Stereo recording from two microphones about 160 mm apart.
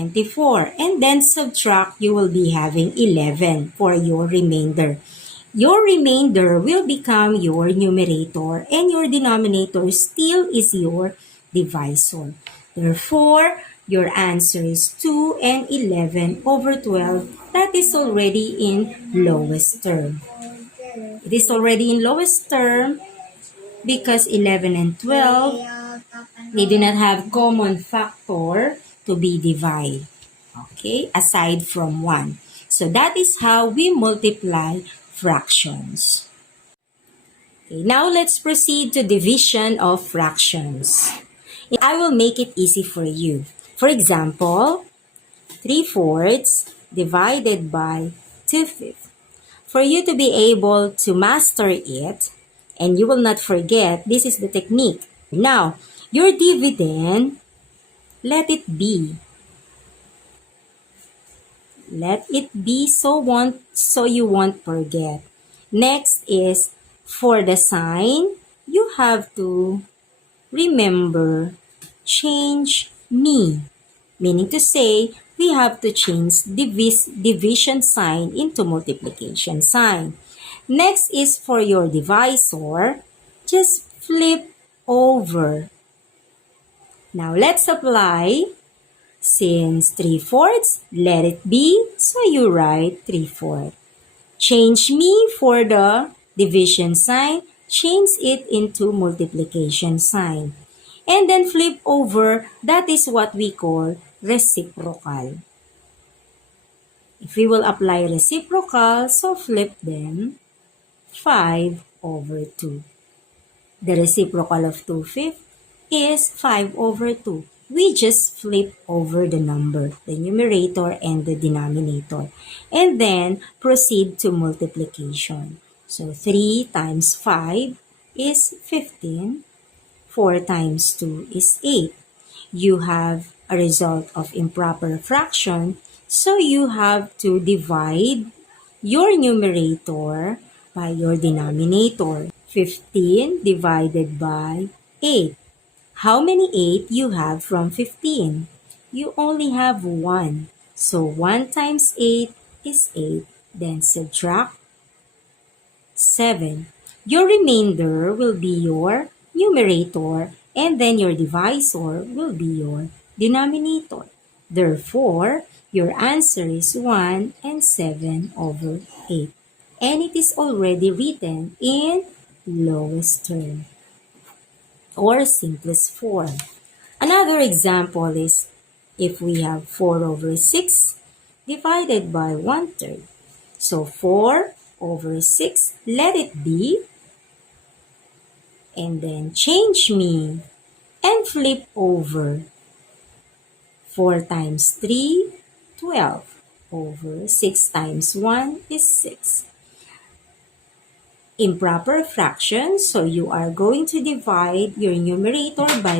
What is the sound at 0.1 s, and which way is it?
A woman's voice, 45° left (ahead or behind).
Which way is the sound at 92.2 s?
45° left (ahead or behind).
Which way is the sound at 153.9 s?
40° left (ahead or behind).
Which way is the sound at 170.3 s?
50° left (ahead or behind).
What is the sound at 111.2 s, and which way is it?
Speech, 40° left (ahead or behind).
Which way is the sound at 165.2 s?
45° left (ahead or behind).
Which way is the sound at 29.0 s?
50° left (ahead or behind).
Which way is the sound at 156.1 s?
40° left (ahead or behind).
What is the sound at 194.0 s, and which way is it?
A woman's voice, 45° left (ahead or behind).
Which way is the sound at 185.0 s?
40° left (ahead or behind).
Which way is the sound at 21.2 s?
50° left (ahead or behind).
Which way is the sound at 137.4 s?
45° left (ahead or behind).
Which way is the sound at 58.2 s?
30° left (ahead or behind).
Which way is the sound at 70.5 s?
35° left (ahead or behind).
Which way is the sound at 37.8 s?
45° left (ahead or behind).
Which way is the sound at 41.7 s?
40° left (ahead or behind).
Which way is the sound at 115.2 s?
40° left (ahead or behind).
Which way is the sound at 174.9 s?
40° left (ahead or behind).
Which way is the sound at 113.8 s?
45° left (ahead or behind).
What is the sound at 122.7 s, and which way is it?
A woman's voice, 40° left (ahead or behind).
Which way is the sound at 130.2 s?
40° left (ahead or behind).